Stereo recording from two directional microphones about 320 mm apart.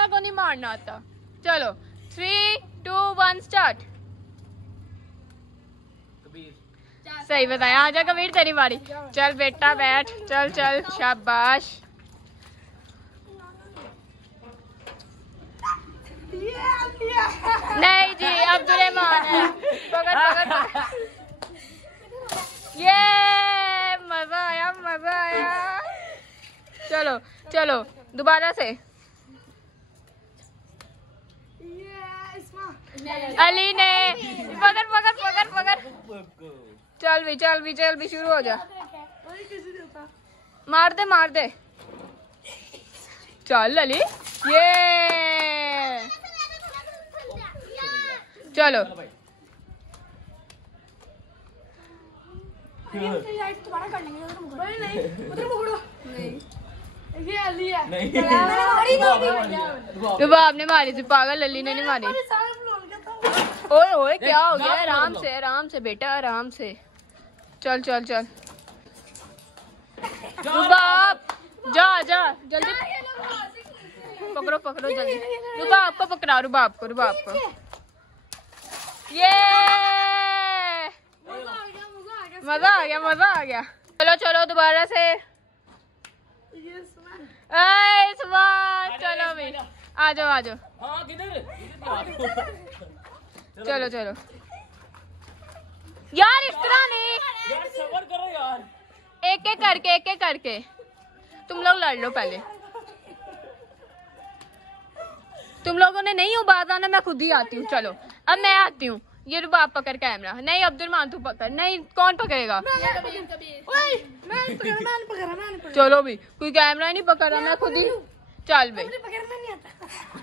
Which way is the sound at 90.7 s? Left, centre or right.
Centre.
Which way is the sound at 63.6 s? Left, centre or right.
Centre.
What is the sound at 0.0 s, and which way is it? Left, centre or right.
A woman's voice, centre.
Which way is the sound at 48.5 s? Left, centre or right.
Centre.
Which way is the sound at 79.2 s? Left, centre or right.
Centre.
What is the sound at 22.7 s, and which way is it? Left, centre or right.
Sheep, centre.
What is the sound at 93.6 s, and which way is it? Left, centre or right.
A woman's voice, centre.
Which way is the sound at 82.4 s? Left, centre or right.
Centre.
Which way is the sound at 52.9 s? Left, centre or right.
Centre.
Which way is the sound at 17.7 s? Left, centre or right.
Centre.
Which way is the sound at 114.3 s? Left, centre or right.
Centre.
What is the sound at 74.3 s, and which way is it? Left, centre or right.
Speech, centre.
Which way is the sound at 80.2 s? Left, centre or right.
Centre.